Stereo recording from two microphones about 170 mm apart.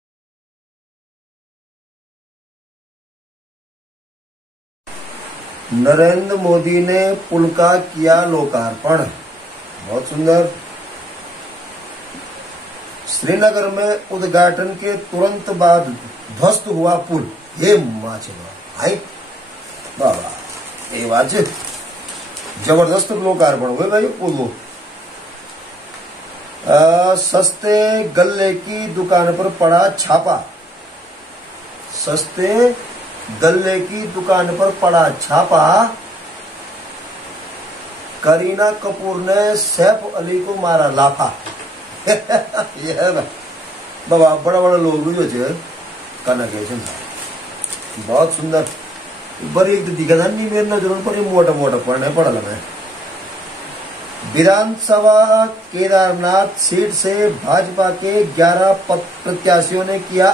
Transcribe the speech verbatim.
नरेंद्र मोदी ने पुल का किया लोकार्पण। बहुत सुंदर। श्रीनगर में उद्घाटन के तुरंत बाद ध्वस्त हुआ पुल। ये भाई बाबा ये बात जबरदस्त लोकार्पण हुए भाई पुल। वो सस्ते गल्ले की दुकान पर पड़ा छापा। सस्ते गल्ले की दुकान पर पड़ा छापा। करीना कपूर ने सैफ अली को मारा लाफा। ये बाबा बड़ा बड़ा लोग जो है कहना कैसे बहुत सुंदर बड़ी एक दिखा था नहीं मेरे नजरों पर मोटा मोटा पढ़ने पड़ा लगा। विधानसभा केदारनाथ सीट से भाजपा के ग्यारह प्रत्याशियों ने किया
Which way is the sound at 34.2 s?
20° right (ahead or behind).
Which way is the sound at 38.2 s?
20° right (ahead or behind).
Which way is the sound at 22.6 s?
20° right (ahead or behind).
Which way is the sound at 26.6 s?
20° right (ahead or behind).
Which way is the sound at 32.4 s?
20° right (ahead or behind).